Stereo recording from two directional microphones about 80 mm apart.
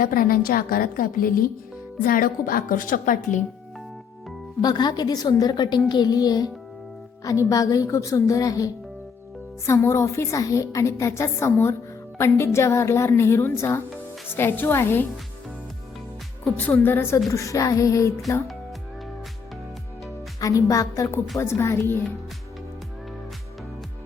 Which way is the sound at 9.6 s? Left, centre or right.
Left.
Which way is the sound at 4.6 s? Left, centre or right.
Left.